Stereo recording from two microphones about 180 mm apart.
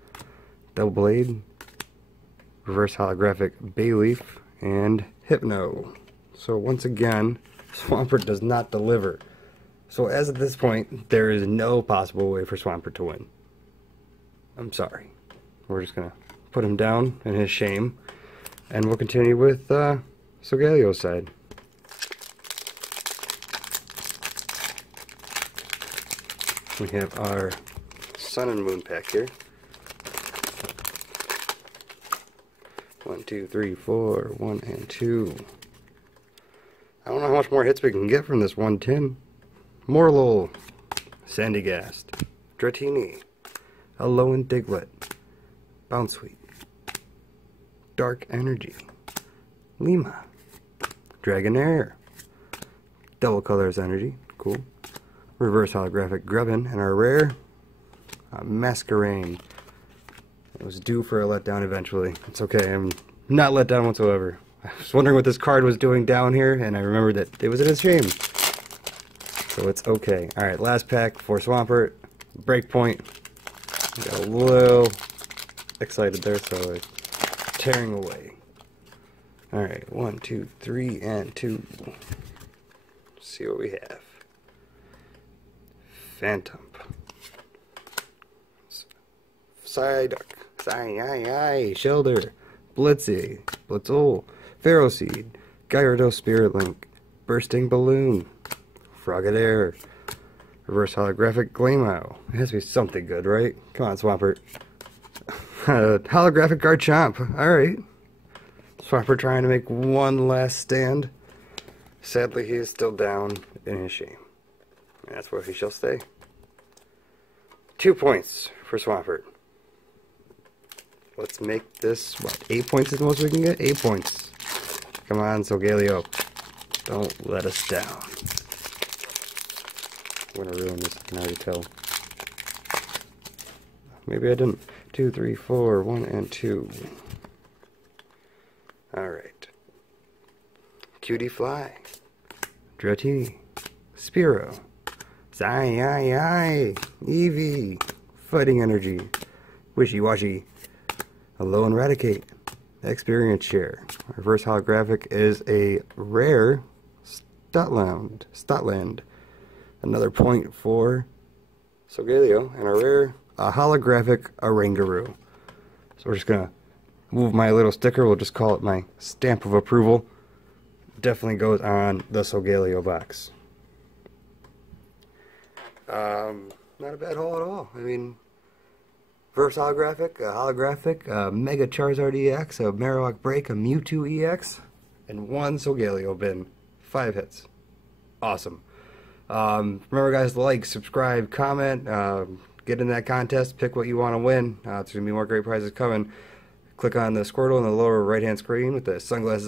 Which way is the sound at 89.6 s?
20° right (ahead or behind).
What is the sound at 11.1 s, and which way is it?
Speech, 10° right (ahead or behind).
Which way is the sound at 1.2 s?
Centre (ahead or behind).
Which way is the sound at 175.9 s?
5° left (ahead or behind).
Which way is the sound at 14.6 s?
10° right (ahead or behind).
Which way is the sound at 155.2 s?
15° right (ahead or behind).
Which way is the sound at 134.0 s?
10° right (ahead or behind).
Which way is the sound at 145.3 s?
10° right (ahead or behind).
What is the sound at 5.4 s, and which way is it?
Speech, 25° left (ahead or behind).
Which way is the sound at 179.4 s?
20° right (ahead or behind).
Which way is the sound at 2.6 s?
5° right (ahead or behind).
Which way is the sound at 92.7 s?
10° right (ahead or behind).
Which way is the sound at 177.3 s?
Centre (ahead or behind).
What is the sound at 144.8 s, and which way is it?
Computer keyboard, 10° left (ahead or behind).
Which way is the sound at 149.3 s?
15° right (ahead or behind).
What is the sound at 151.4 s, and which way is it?
Speech, 20° right (ahead or behind).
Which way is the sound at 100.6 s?
5° right (ahead or behind).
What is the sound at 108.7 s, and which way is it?
Speech, 5° right (ahead or behind).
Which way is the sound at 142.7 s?
5° right (ahead or behind).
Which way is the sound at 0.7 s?
10° right (ahead or behind).